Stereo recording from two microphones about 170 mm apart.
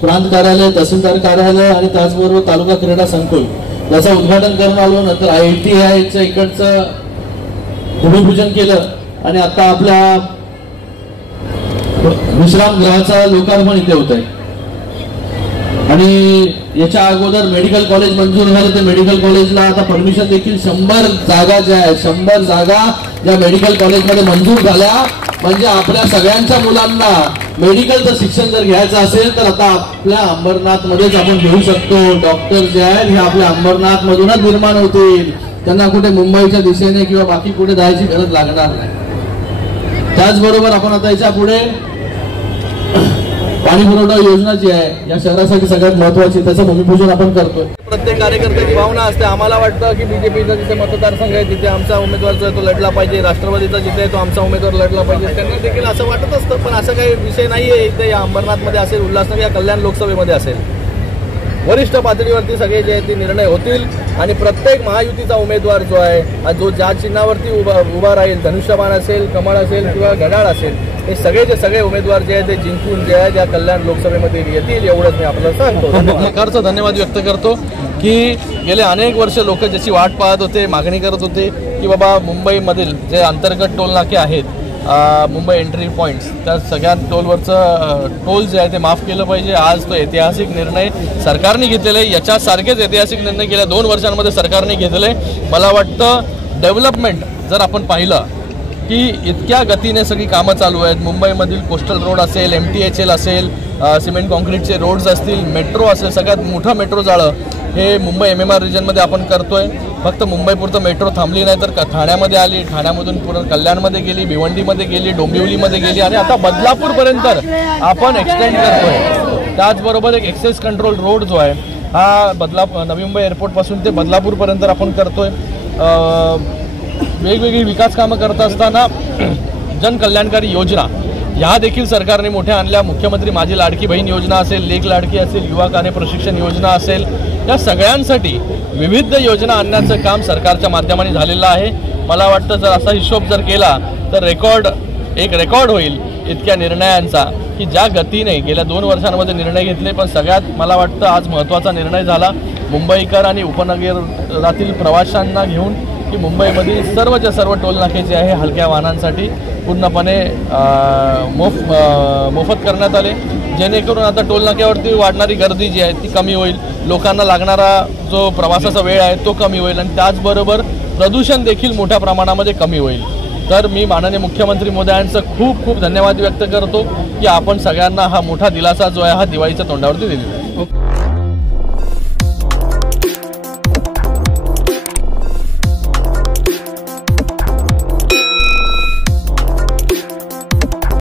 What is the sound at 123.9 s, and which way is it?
A man's voice, 15° right (ahead or behind).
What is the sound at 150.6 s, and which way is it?
Speech, 10° right (ahead or behind).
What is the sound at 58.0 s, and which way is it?
Speech, 35° right (ahead or behind).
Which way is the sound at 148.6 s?
15° right (ahead or behind).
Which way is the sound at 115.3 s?
40° right (ahead or behind).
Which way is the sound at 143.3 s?
10° right (ahead or behind).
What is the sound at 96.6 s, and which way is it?
A man's voice, 15° right (ahead or behind).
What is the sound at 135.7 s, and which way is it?
A man's voice, 10° right (ahead or behind).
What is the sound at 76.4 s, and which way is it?
Speech, centre (ahead or behind).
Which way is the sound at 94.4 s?
10° right (ahead or behind).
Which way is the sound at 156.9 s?
15° right (ahead or behind).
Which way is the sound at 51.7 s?
30° right (ahead or behind).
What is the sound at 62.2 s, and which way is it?
Speech, 30° right (ahead or behind).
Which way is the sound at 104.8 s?
15° right (ahead or behind).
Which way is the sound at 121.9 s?
15° right (ahead or behind).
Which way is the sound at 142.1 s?
5° right (ahead or behind).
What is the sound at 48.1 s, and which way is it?
Speech, 30° right (ahead or behind).